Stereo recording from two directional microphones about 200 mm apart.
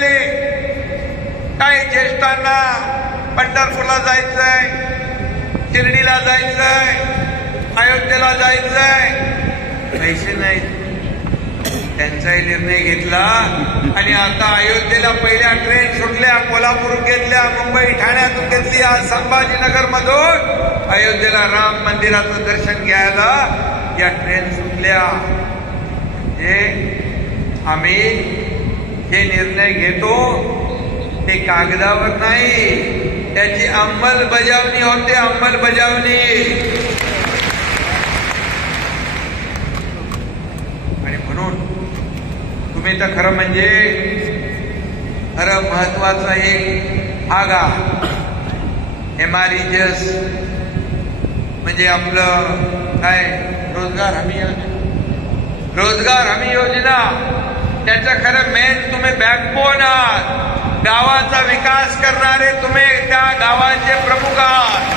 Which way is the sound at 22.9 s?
15° left (ahead or behind).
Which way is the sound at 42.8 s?
15° left (ahead or behind).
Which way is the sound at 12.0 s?
15° left (ahead or behind).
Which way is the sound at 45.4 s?
15° left (ahead or behind).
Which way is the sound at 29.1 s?
15° left (ahead or behind).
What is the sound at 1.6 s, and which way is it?
A man's voice, centre (ahead or behind).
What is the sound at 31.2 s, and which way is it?
A man's voice, 15° left (ahead or behind).